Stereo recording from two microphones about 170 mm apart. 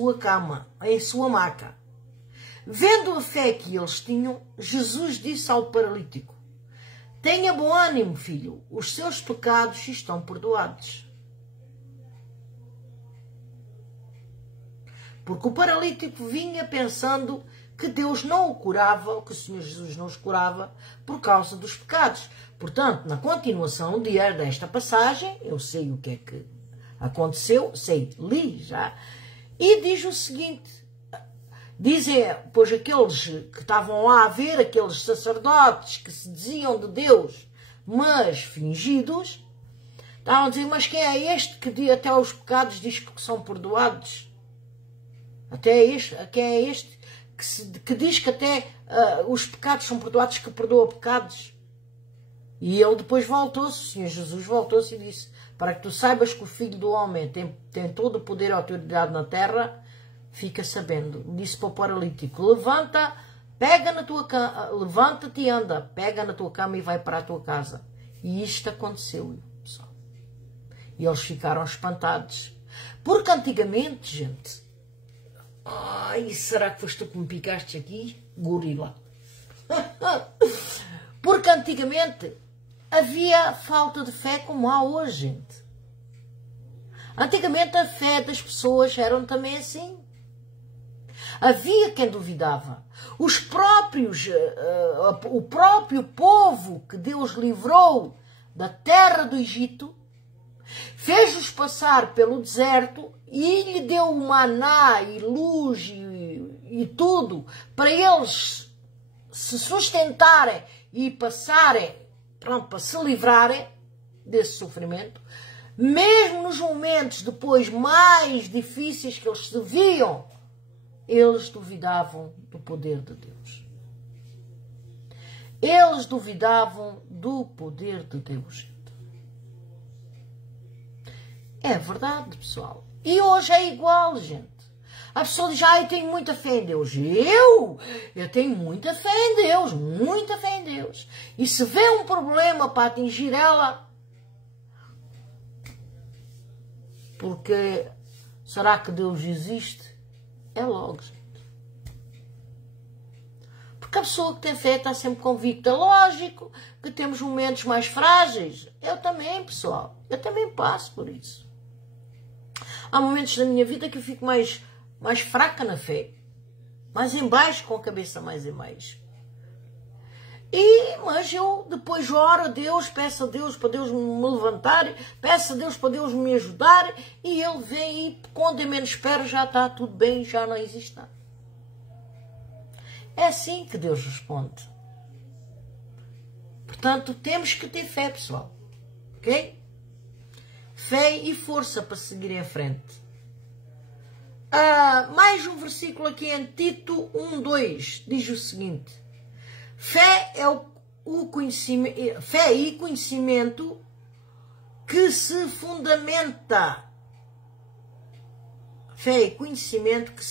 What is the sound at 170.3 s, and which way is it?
Speech, 20° left (ahead or behind).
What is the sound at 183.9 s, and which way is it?
Speech, 25° left (ahead or behind).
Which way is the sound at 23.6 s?
25° left (ahead or behind).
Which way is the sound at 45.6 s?
25° left (ahead or behind).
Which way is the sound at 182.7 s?
25° left (ahead or behind).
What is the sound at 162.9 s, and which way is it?
A woman's voice, 25° left (ahead or behind).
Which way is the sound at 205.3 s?
25° left (ahead or behind).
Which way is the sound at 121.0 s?
25° left (ahead or behind).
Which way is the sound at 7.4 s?
25° left (ahead or behind).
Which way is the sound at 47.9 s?
25° left (ahead or behind).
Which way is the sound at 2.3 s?
20° left (ahead or behind).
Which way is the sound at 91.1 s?
25° left (ahead or behind).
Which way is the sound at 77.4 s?
30° left (ahead or behind).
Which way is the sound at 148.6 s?
20° left (ahead or behind).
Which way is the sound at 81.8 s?
25° left (ahead or behind).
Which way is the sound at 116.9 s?
25° left (ahead or behind).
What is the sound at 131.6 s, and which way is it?
A woman's voice, 25° left (ahead or behind).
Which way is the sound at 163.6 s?
25° left (ahead or behind).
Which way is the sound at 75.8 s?
20° left (ahead or behind).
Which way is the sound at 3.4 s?
20° left (ahead or behind).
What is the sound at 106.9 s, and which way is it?
A woman's voice, 25° left (ahead or behind).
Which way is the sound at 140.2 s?
25° left (ahead or behind).